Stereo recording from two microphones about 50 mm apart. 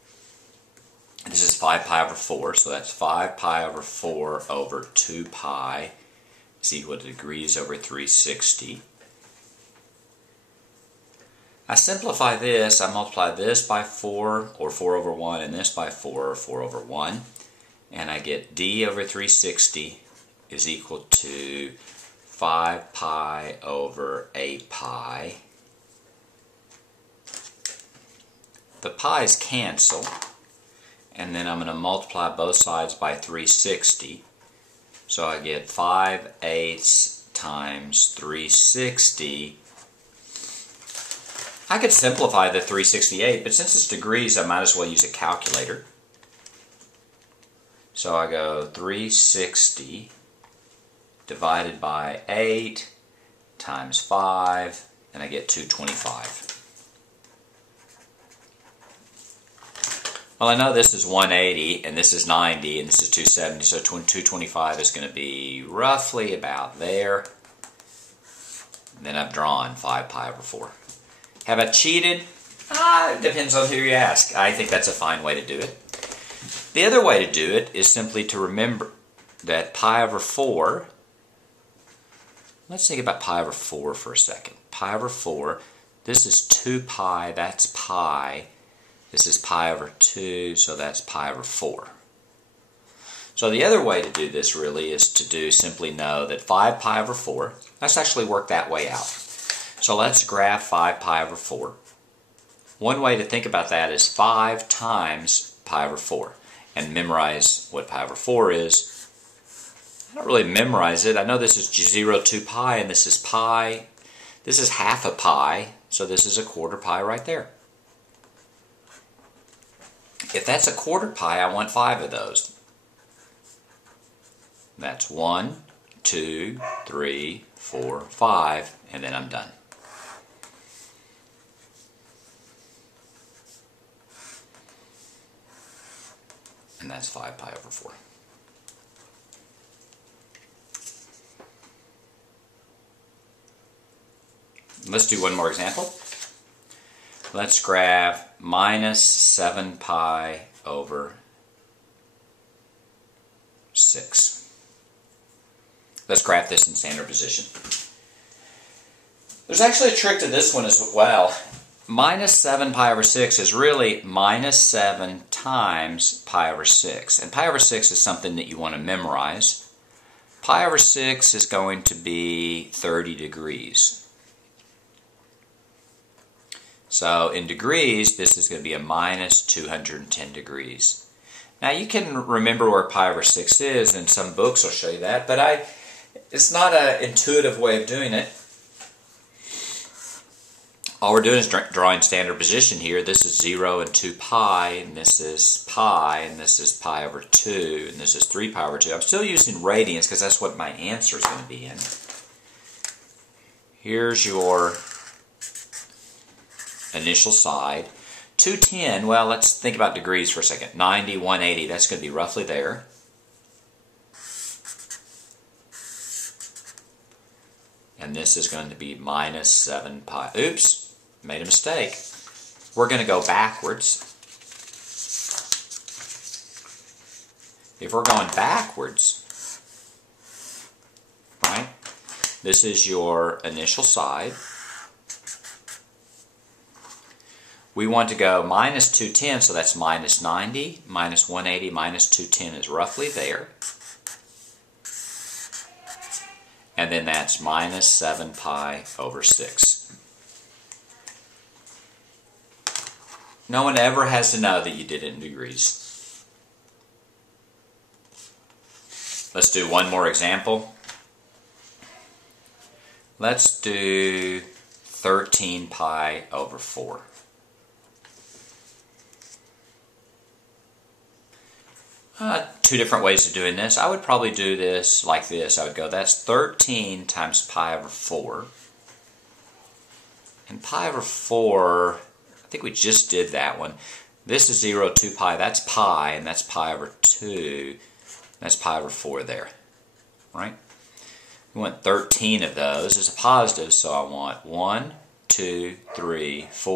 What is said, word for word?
This is five pi over four, so that's five pi over four over two pi is equal to degrees over three hundred sixty. I simplify this, I multiply this by four, or four over one, and this by four, or four over one. And I get d over three hundred sixty is equal to five pi over eight pi. The pi's cancel, and then I'm going to multiply both sides by three hundred sixty. So I get five eighths times three hundred sixty. I could simplify the three hundred sixty-eight, but since it's degrees, I might as well use a calculator. So I go three hundred sixty divided by eight times five, and I get two hundred twenty-five. Well, I know this is one hundred eighty, and this is ninety, and this is two hundred seventy, so two hundred twenty-five is going to be roughly about there. And then I've drawn five pi over four. Have I cheated? Ah, it depends on who you ask. I think that's a fine way to do it. The other way to do it is simply to remember that pi over four, let's think about pi over four for a second. Pi over four, this is two pi, that's pi. This is pi over two, so that's pi over four. So the other way to do this really is to do simply know that five pi over four, let's actually work that way out. So let's graph five pi over four. One way to think about that is five times pi over four. And memorize what pi over four is. I don't really memorize it. I know this is zero point two pi and this is pi. This is half a pi, so this is a quarter pi right there. If that's a quarter pi, I want five of those. That's one, two, three, four, five, and then I'm done. And that's five pi over four. Let's do one more example. Let's graph minus seven pi over six. Let's graph this in standard position. There's actually a trick to this one as well. Minus seven pi over six is really minus seven times pi over six. And pi over six is something that you want to memorize. Pi over six is going to be thirty degrees. So in degrees, this is going to be a minus two hundred ten degrees. Now you can remember where pi over six is, and some books will show you that, but I, it's not an intuitive way of doing it. All we're doing is drawing standard position here. This is zero and two pi, and this is pi, and this is pi over two, and this is three pi over two. I'm still using radians because that's what my answer is going to be in. Here's your initial side. two ten, well, let's think about degrees for a second. ninety, one eighty, that's going to be roughly there. And this is going to be minus seven pi. Oops. Made a mistake. We're going to go backwards. If we're going backwards, right, this is your initial side. We want to go minus two ten, so that's minus ninety, minus one eighty, minus two ten is roughly there. And then that's minus seven pi over six. No one ever has to know that you did it in degrees. Let's do one more example. Let's do thirteen pi over four. Uh, two different ways of doing this. I would probably do this like this. I would go, that's thirteen times pi over four. And pi over four, I think we just did that one. This is zero, two pi, that's pi, and that's pi over two. That's pi over four there, right? We want thirteen of those. It's a positive, so I want one, two, three, four.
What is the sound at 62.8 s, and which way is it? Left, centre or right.
Speech, left.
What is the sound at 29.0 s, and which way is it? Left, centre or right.
Speech, centre.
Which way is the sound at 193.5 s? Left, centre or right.
Centre.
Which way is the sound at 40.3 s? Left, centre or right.
Left.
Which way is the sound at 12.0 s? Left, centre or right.
Centre.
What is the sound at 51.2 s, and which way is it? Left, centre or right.
Speech, centre.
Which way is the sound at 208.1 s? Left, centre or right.
Left.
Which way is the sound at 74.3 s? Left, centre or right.
Centre.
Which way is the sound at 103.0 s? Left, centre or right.
Centre.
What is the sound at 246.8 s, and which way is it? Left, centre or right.
Speech, centre.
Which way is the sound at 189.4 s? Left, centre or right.
Left.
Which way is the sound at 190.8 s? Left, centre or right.
Centre.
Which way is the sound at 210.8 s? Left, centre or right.
Centre.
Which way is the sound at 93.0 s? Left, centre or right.
Centre.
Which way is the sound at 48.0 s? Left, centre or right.
Centre.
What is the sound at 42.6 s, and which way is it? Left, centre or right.
Speech, left.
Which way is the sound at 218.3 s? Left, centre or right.
Centre.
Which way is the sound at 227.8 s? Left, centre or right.
Left.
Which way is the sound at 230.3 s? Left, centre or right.
Centre.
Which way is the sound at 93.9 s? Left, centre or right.
Centre.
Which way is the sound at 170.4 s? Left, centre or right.
Centre.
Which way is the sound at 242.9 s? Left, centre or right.
Centre.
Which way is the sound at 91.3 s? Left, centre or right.
Centre.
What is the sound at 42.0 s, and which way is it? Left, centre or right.
Speech, centre.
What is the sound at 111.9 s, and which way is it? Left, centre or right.
Speech, centre.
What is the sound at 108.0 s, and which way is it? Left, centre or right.
Speech, left.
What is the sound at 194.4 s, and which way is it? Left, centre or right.
Speech, centre.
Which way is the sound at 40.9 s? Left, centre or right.
Centre.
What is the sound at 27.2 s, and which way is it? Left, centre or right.
Camera, centre.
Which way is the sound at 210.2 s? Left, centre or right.
Left.